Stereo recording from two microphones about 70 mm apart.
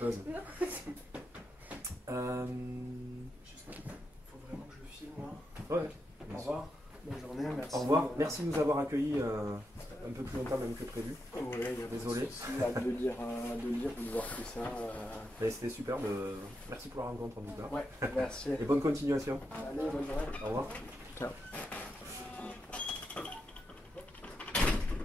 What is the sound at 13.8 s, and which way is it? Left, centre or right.
Speech, left.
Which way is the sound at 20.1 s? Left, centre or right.
Centre.